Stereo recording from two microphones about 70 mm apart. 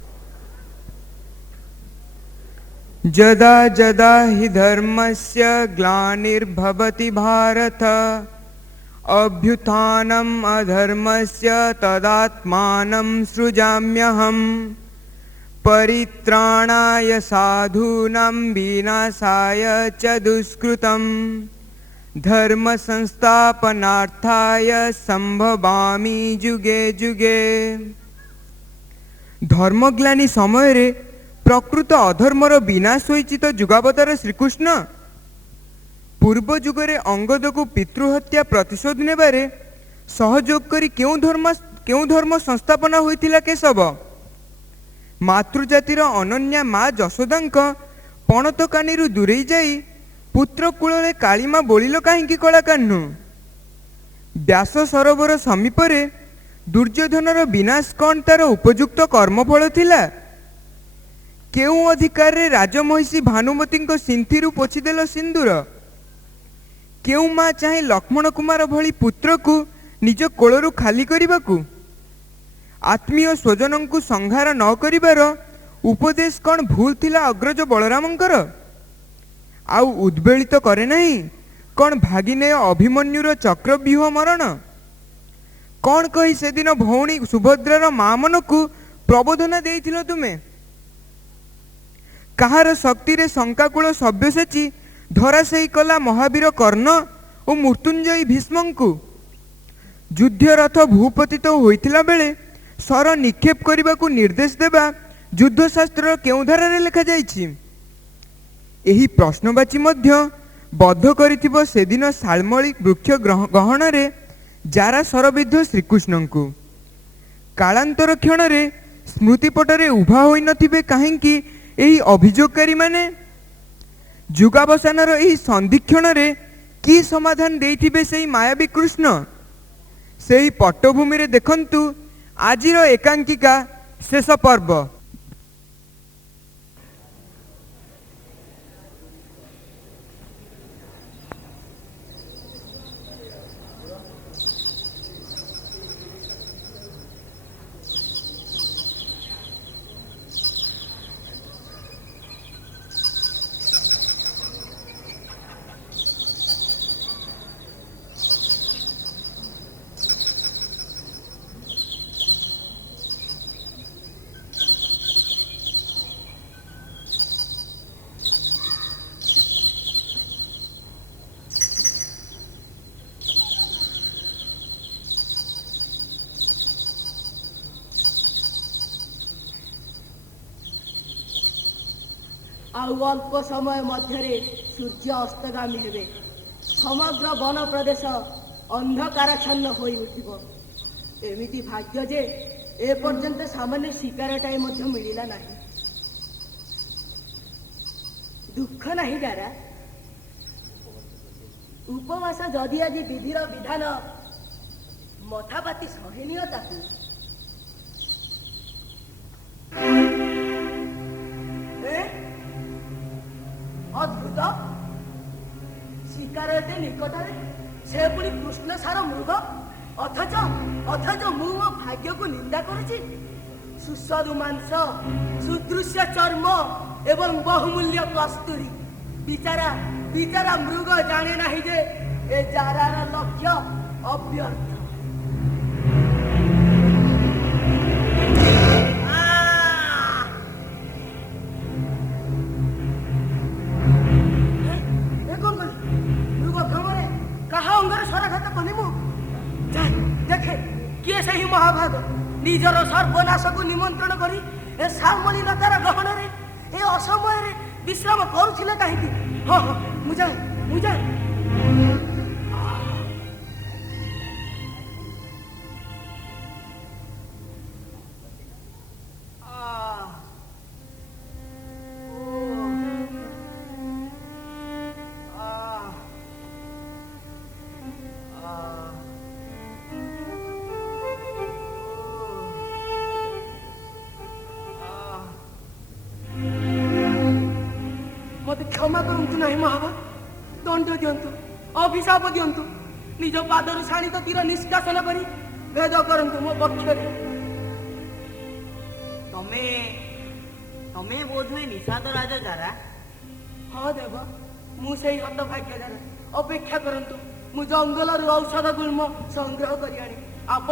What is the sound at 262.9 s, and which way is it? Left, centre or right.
Music, left.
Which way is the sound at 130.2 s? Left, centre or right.
Left.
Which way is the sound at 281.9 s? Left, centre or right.
Left.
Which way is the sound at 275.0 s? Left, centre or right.
Left.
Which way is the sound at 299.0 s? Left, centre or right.
Left.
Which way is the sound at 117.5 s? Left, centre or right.
Left.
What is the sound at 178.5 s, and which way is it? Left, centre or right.
Cricket, left.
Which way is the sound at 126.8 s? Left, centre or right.
Left.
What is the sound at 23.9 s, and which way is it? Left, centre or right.
A man's voice, left.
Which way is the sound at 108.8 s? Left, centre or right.
Left.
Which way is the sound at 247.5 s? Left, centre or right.
Left.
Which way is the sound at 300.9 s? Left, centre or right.
Left.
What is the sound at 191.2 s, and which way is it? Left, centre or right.
A man's voice, left.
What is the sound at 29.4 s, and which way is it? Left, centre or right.
A man's voice, left.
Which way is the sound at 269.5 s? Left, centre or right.
Left.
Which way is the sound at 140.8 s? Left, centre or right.
Left.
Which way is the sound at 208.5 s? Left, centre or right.
Left.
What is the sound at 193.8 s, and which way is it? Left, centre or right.
A man's voice, left.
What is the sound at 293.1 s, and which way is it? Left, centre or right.
A man's voice, left.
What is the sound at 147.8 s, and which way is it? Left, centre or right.
Chicken, left.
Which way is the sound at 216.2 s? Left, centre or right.
Left.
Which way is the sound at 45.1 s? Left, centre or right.
Left.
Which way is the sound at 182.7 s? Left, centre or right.
Left.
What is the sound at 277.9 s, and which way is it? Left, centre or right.
Music, left.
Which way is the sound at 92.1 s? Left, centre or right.
Left.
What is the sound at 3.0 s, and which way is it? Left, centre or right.
Mantra, left.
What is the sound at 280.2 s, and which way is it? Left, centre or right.
Organ, left.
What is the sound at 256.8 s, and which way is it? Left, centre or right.
A man's voice, left.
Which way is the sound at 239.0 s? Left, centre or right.
Left.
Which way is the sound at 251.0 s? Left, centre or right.
Left.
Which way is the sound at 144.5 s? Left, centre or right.
Left.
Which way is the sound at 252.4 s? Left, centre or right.
Left.